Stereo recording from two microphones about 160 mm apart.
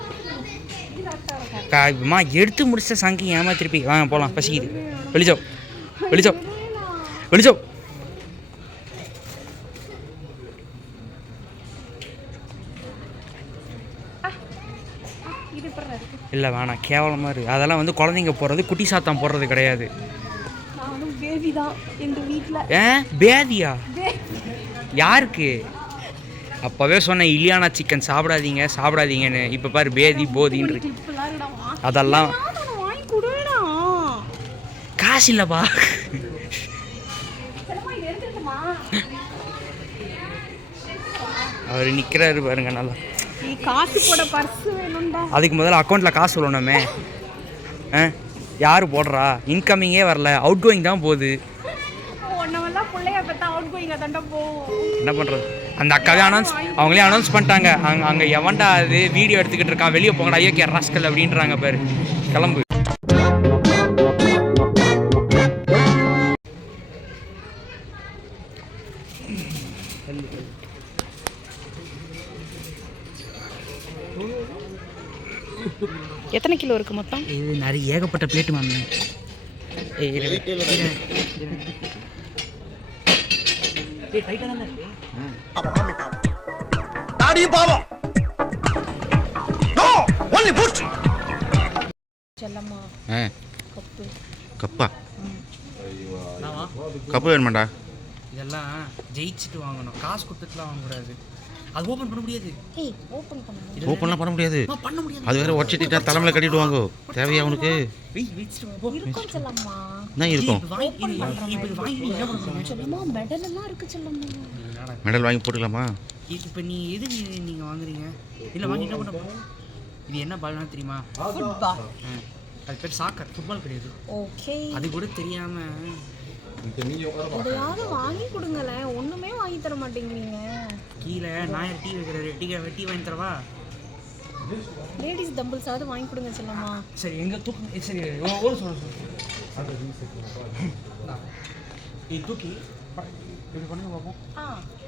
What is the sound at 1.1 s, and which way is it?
A man's voice, 10° right (ahead or behind).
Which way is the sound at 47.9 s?
15° right (ahead or behind).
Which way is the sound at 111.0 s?
10° left (ahead or behind).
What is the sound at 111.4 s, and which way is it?
A man's voice, 5° right (ahead or behind).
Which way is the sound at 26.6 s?
5° right (ahead or behind).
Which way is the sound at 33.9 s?
40° right (ahead or behind).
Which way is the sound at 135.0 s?
20° left (ahead or behind).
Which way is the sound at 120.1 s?
Centre (ahead or behind).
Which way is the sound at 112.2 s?
10° left (ahead or behind).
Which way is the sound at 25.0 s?
5° right (ahead or behind).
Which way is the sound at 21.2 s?
5° right (ahead or behind).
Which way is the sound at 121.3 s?
10° left (ahead or behind).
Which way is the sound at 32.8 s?
10° right (ahead or behind).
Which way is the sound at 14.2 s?
5° right (ahead or behind).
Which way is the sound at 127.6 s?
20° left (ahead or behind).